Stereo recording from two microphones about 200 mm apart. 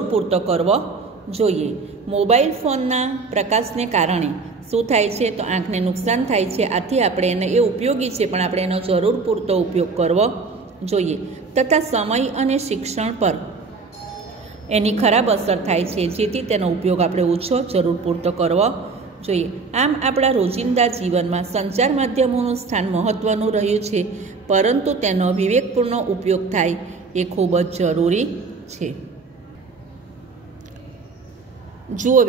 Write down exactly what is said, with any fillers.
પૂરતો કરવો જોઈએ। મોબાઈલ ફોનના પ્રકાશને કારણે શું થાય છે તો આંખને નુકસાન થાય છે, આથી આપણે એને એ ઉપયોગી છે પણ આપણે એનો જરૂર પૂરતો ઉપયોગ કરવો જોઈએ। તથા સમય અને શિક્ષણ પર એની ખરાબ અસર થાય છે, જેથી તેનો ઉપયોગ આપણે ઓછો જરૂર પૂરતો કરવો જોઈએ। આમ આપણા રોજિંદા જીવનમાં સંચાર માધ્યમોનું સ્થાન મહત્ત્વનું રહ્યું છે, પરંતુ તેનો વિવેકપૂર્ણ ઉપયોગ થાય એ ખૂબ જ જરૂરી છે। જુઓ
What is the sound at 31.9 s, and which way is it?
A woman's voice, 40° right (ahead or behind).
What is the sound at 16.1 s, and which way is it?
A woman's voice, 30° right (ahead or behind).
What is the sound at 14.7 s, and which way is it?
A woman's voice, 35° right (ahead or behind).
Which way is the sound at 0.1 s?
30° right (ahead or behind).